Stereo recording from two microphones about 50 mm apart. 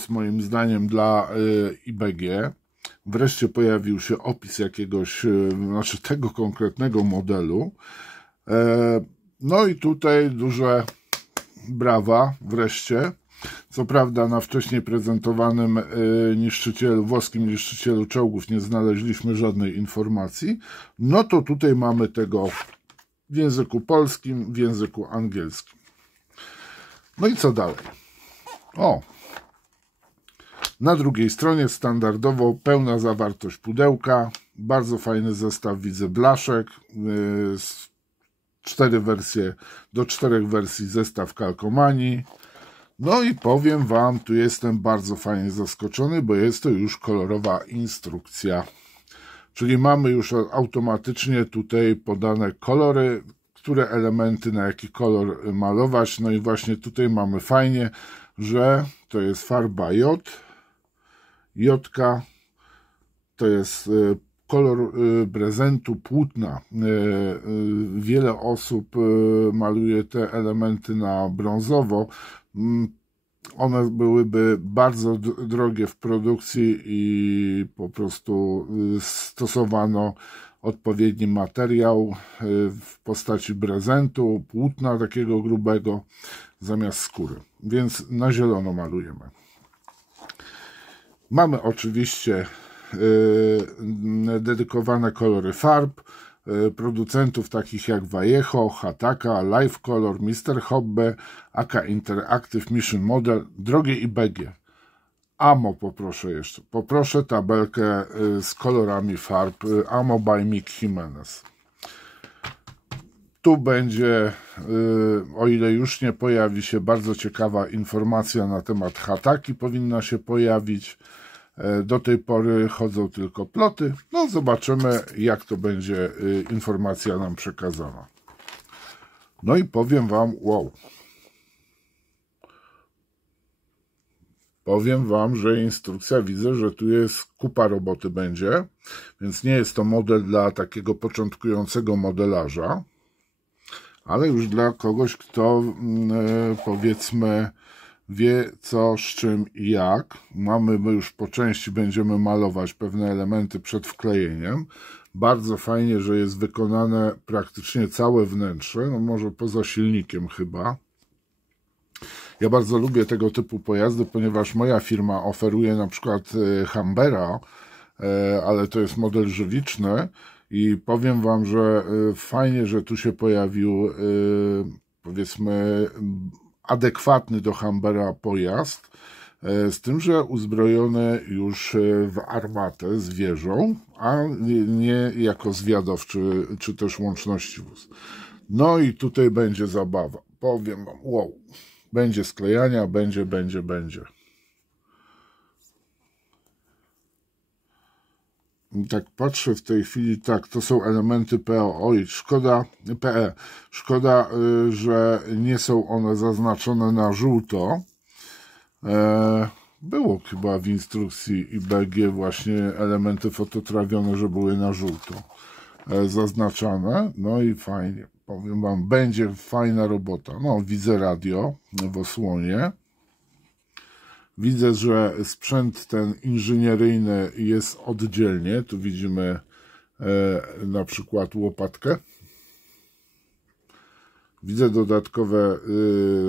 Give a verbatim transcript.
moim zdaniem dla I B G. Wreszcie pojawił się opis jakiegoś, znaczy tego konkretnego modelu. No i tutaj duże brawa wreszcie. Co prawda na wcześniej prezentowanym niszczycielu, włoskim niszczycielu czołgów nie znaleźliśmy żadnej informacji. No to tutaj mamy tego w języku polskim, w języku angielskim. No i co dalej? O! Na drugiej stronie standardowo pełna zawartość pudełka. Bardzo fajny zestaw, widzę, blaszek. Cztery wersje, do czterech wersji zestaw kalkomanii. No i powiem wam, tu jestem bardzo fajnie zaskoczony, bo jest to już kolorowa instrukcja. Czyli mamy już automatycznie tutaj podane kolory, które elementy na jaki kolor malować. No i właśnie tutaj mamy fajnie, że to jest farba J, Jotka, to jest kolor prezentu płótna. Wiele osób maluje te elementy na brązowo. One byłyby bardzo drogie w produkcji i po prostu stosowano odpowiedni materiał w postaci prezentu, płótna takiego grubego zamiast skóry. Więc na zielono malujemy. Mamy oczywiście dedykowane kolory farb producentów takich jak Vallejo, Hataka, Life Color, mister Hobbe, A K Interactive Mission Model. Drogie I B G, Amo poproszę jeszcze. Poproszę tabelkę z kolorami farb Amo by Mick Jimenez. Tu będzie, o ile już nie pojawi się, bardzo ciekawa informacja na temat Hataki powinna się pojawić. Do tej pory chodzą tylko ploty. No zobaczymy, jak to będzie informacja nam przekazana. No i powiem wam, wow. Powiem wam, że instrukcja, widzę, że tu jest kupa roboty będzie, więc nie jest to model dla takiego początkującego modelarza, ale już dla kogoś, kto powiedzmy wie co, z czym i jak. Mamy, my już po części będziemy malować pewne elementy przed wklejeniem. Bardzo fajnie, że jest wykonane praktycznie całe wnętrze, no może poza silnikiem chyba. Ja bardzo lubię tego typu pojazdy, ponieważ moja firma oferuje na przykład Hambera, ale to jest model żywiczny i powiem wam, że fajnie, że tu się pojawił, powiedzmy, adekwatny do Hambera pojazd, z tym, że uzbrojony już w armatę z wieżą, a nie jako zwiadowczy czy też łączności wóz. No i tutaj będzie zabawa. Powiem wam, wow, będzie sklejania, będzie, będzie, będzie. Tak patrzę w tej chwili, tak, to są elementy P O. Oj, szkoda, P E. Szkoda, że nie są one zaznaczone na żółto. Było chyba w instrukcji I B G właśnie elementy fototrawione, że były na żółto zaznaczane. No i fajnie, powiem wam, będzie fajna robota. No, widzę radio w osłonie. Widzę, że sprzęt ten inżynieryjny jest oddzielnie. Tu widzimy e, na przykład łopatkę. Widzę dodatkowe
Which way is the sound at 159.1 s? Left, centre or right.
Centre.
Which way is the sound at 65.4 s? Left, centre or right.
Left.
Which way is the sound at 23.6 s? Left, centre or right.
Left.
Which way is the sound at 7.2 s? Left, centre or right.
Left.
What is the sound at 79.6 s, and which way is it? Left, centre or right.
Speech, left.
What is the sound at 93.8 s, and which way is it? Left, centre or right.
Speech, left.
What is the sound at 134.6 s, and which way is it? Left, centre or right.
Speech, centre.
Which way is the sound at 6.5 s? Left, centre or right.
Left.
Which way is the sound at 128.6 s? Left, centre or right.
Left.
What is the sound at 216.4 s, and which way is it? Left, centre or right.
Speech, left.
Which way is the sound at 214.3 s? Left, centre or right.
Left.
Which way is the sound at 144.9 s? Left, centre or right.
Left.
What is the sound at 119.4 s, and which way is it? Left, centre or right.
Speech, left.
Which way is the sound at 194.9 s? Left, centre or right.
Centre.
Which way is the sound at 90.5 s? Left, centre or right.
Centre.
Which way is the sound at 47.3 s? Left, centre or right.
Centre.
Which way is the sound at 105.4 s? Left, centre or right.
Left.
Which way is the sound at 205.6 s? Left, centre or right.
Centre.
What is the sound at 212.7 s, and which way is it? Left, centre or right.
Speech, left.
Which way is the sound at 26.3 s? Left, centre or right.
Centre.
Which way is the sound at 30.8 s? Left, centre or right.
Left.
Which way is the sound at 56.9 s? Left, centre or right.
Left.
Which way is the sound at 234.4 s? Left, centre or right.
Left.